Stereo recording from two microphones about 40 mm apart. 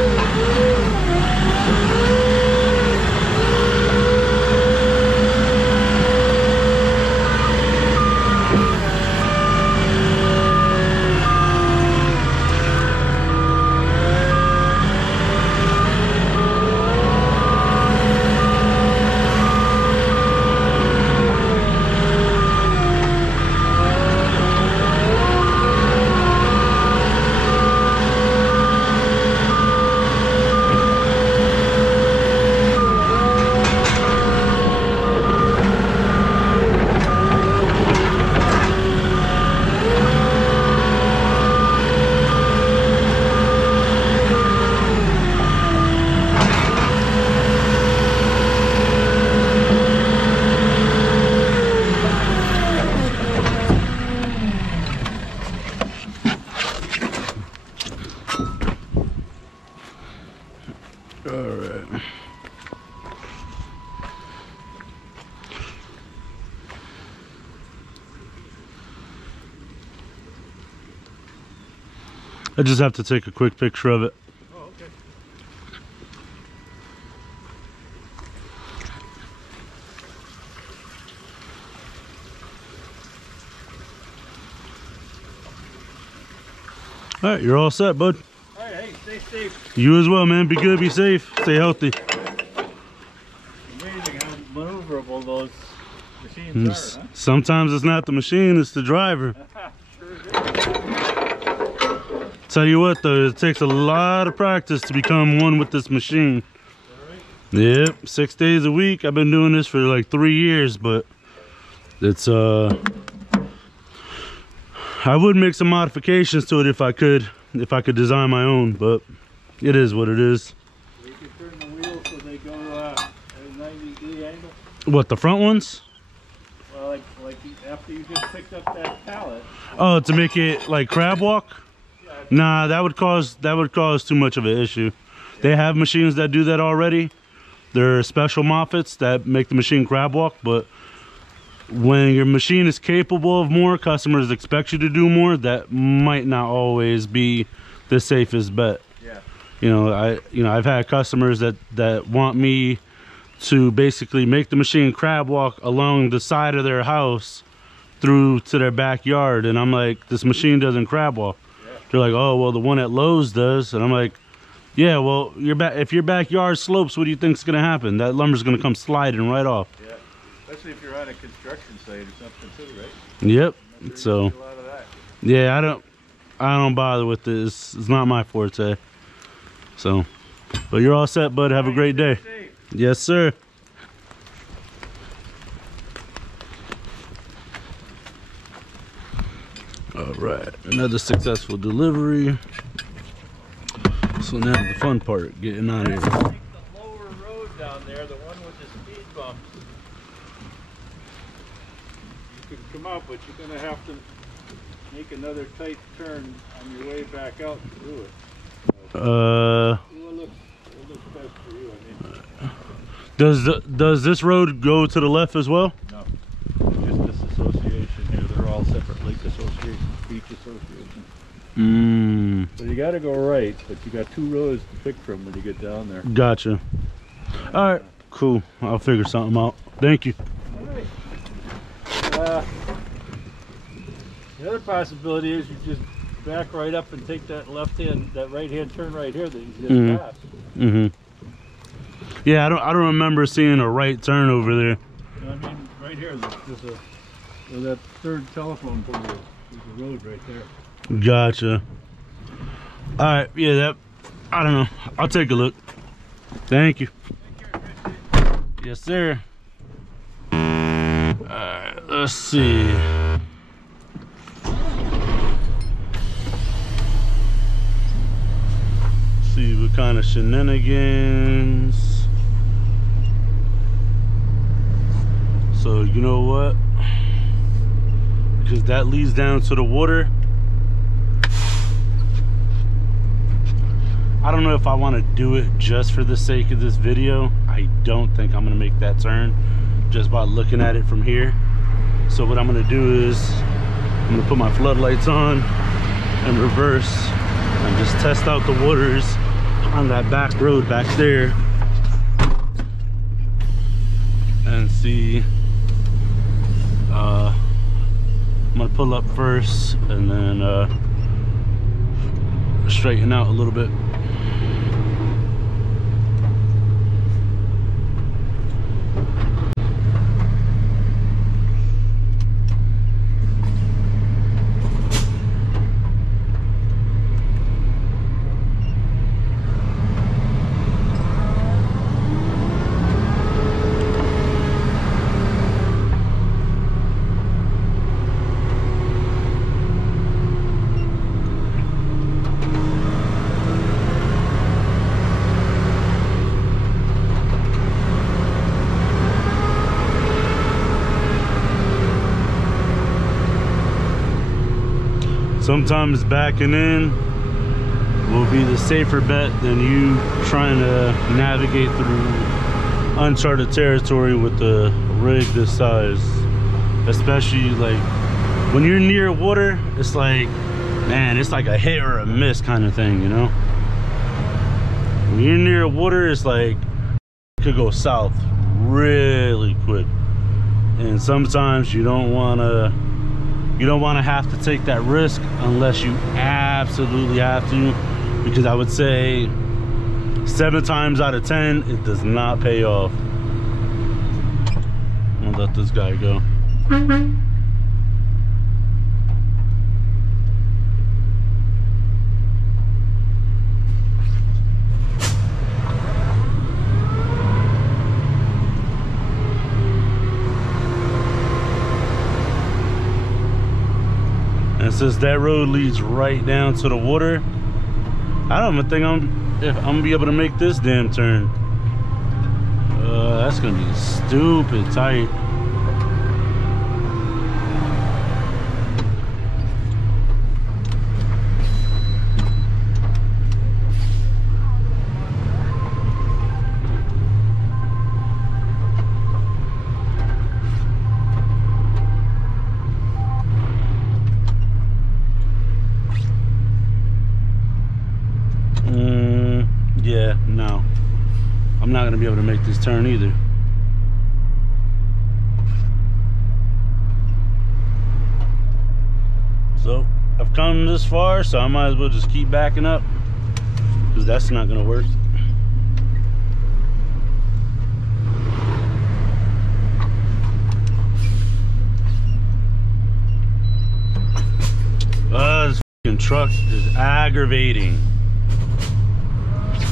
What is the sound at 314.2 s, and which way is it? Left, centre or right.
Vehicle, centre.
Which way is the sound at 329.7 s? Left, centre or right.
Centre.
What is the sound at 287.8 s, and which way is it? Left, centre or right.
Speech, centre.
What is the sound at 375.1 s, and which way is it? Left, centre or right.
Speech, centre.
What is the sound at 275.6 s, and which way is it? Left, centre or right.
Speech, centre.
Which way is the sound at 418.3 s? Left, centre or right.
Centre.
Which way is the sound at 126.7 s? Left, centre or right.
Left.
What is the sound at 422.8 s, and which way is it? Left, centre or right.
Speech, centre.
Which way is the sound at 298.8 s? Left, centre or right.
Centre.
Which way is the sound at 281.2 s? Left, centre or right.
Left.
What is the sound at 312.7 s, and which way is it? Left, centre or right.
A man's voice, centre.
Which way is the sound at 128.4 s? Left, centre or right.
Left.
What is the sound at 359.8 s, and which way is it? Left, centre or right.
Speech, centre.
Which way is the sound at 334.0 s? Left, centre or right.
Centre.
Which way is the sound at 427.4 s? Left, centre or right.
Centre.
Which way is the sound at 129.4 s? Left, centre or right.
Centre.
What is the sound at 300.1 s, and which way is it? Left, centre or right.
Speech, centre.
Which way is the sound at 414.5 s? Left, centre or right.
Centre.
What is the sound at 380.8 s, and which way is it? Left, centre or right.
Speech, centre.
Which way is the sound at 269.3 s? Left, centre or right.
Centre.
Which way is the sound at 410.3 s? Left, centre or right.
Centre.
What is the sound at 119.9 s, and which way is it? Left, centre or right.
Speech, centre.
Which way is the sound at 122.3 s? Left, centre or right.
Centre.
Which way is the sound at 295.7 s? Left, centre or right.
Centre.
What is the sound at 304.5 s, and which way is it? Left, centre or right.
Speech, centre.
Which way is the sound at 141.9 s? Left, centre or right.
Centre.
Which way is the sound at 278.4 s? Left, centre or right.
Centre.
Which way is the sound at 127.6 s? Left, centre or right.
Left.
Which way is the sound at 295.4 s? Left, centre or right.
Centre.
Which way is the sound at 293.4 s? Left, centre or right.
Left.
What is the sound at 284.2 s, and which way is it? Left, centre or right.
Speech, centre.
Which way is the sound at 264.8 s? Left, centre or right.
Left.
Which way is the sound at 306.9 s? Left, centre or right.
Centre.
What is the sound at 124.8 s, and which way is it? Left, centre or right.
Speech, centre.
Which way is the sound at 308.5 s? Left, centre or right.
Centre.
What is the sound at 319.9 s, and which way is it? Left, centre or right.
Vehicle, centre.